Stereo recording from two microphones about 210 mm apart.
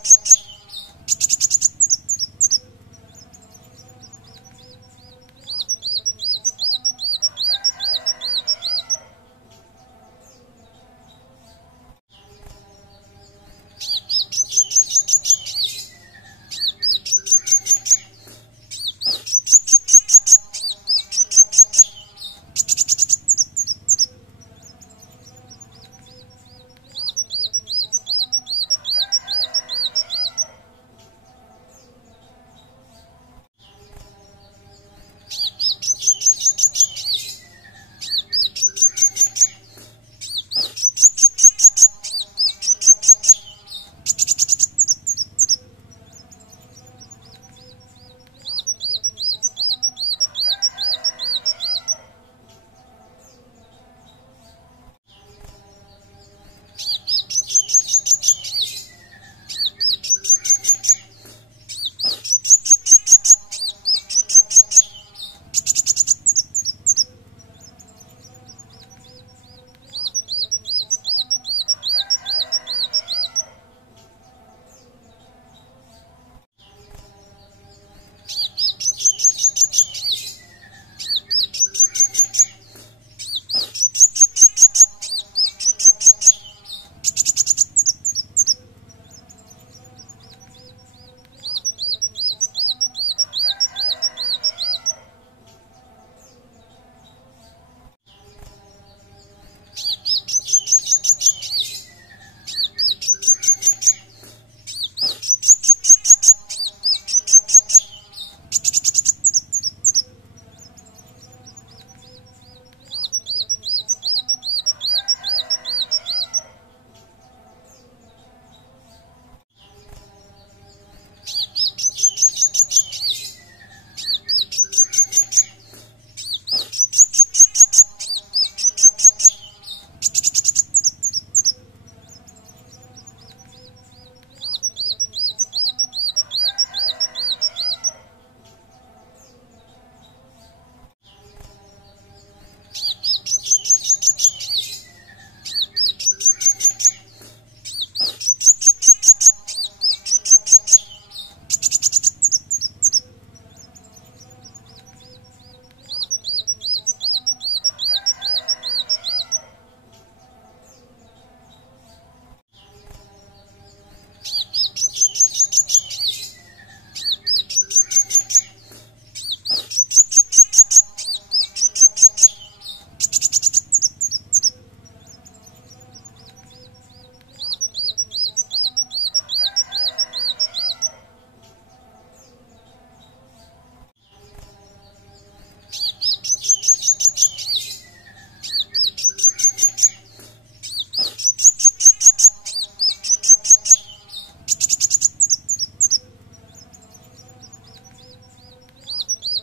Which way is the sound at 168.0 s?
20° right (ahead or behind).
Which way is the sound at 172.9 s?
30° right (ahead or behind).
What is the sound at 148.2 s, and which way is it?
Chirp, 15° right (ahead or behind).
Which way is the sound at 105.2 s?
15° right (ahead or behind).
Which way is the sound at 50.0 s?
25° right (ahead or behind).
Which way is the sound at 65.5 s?
30° right (ahead or behind).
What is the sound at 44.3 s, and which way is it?
Bird, 30° right (ahead or behind).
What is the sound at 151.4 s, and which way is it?
Bird, 30° right (ahead or behind).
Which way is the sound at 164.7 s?
20° right (ahead or behind).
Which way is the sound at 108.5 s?
30° right (ahead or behind).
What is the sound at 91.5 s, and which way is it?
Chirp, 25° right (ahead or behind).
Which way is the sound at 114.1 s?
25° right (ahead or behind).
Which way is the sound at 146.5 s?
20° right (ahead or behind).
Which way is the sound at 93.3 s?
25° right (ahead or behind).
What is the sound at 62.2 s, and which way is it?
Chirp, 15° right (ahead or behind).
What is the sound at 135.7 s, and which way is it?
Chirp, 25° right (ahead or behind).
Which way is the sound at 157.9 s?
25° right (ahead or behind).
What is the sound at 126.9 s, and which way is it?
Chirp, 15° right (ahead or behind).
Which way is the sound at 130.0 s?
30° right (ahead or behind).